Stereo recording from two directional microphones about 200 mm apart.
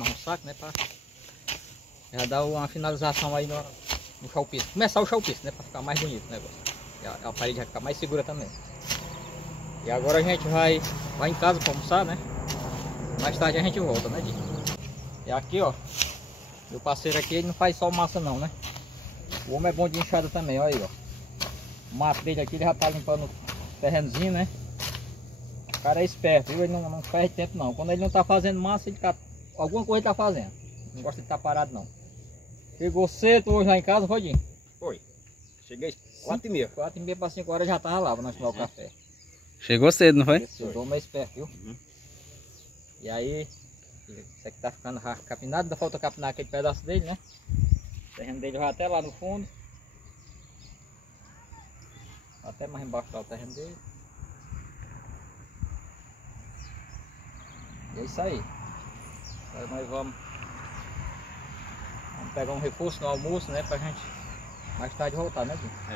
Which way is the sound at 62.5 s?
5° left (ahead or behind).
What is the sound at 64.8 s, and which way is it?
Speech, 10° right (ahead or behind).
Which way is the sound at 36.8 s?
25° right (ahead or behind).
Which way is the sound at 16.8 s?
Centre (ahead or behind).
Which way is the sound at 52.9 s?
10° right (ahead or behind).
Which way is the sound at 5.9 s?
30° left (ahead or behind).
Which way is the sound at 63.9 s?
50° left (ahead or behind).